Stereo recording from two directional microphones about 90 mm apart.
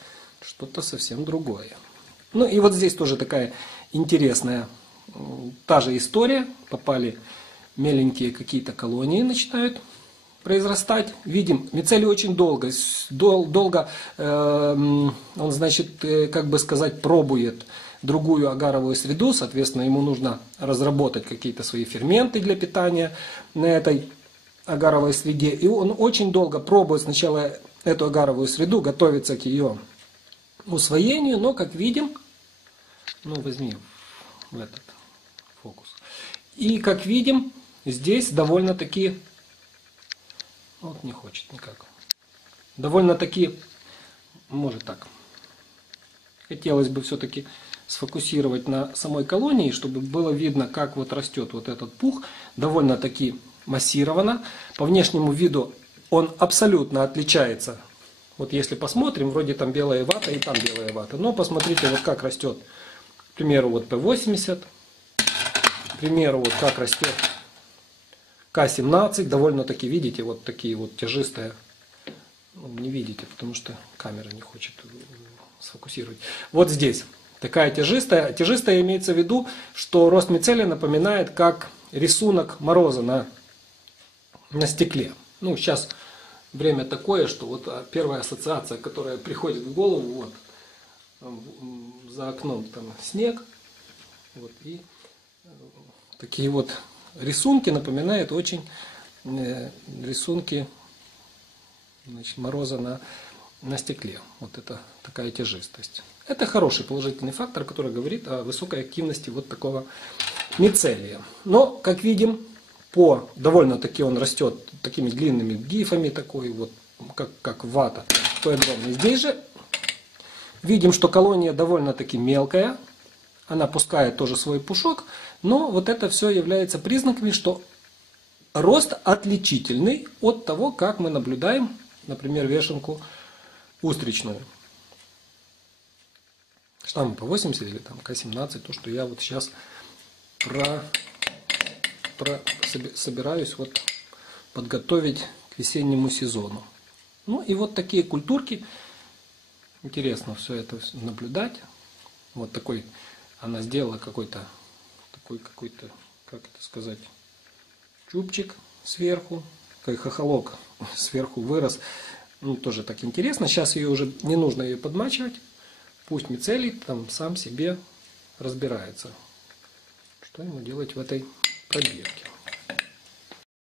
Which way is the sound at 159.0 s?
35° right (ahead or behind).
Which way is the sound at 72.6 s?
15° right (ahead or behind).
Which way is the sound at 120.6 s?
45° right (ahead or behind).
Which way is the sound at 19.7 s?
25° right (ahead or behind).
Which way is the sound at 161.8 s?
45° right (ahead or behind).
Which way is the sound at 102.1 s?
45° right (ahead or behind).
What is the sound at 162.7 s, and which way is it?
Speech, 50° right (ahead or behind).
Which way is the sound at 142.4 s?
15° right (ahead or behind).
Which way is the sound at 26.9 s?
65° right (ahead or behind).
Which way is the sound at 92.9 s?
35° right (ahead or behind).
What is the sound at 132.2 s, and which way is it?
Speech, 40° right (ahead or behind).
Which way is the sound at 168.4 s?
25° right (ahead or behind).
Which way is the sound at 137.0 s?
35° right (ahead or behind).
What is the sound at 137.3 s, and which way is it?
Speech, 45° right (ahead or behind).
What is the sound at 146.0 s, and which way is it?
Speech, 70° right (ahead or behind).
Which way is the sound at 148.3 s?
25° right (ahead or behind).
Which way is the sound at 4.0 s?
45° right (ahead or behind).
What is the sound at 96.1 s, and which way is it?
Speech, 45° right (ahead or behind).